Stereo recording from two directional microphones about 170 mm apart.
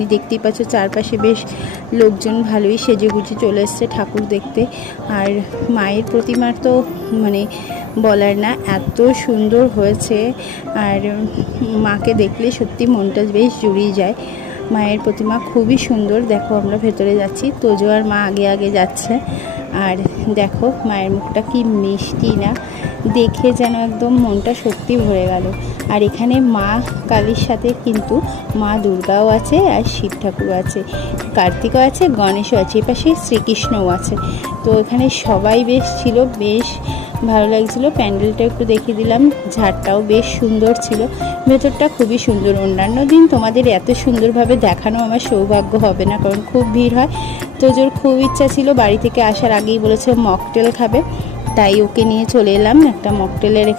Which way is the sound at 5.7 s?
50° left (ahead or behind).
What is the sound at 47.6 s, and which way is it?
Speech, 35° left (ahead or behind).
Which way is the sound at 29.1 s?
40° left (ahead or behind).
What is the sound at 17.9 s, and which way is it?
Speech, 50° left (ahead or behind).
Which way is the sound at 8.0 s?
55° left (ahead or behind).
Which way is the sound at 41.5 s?
35° left (ahead or behind).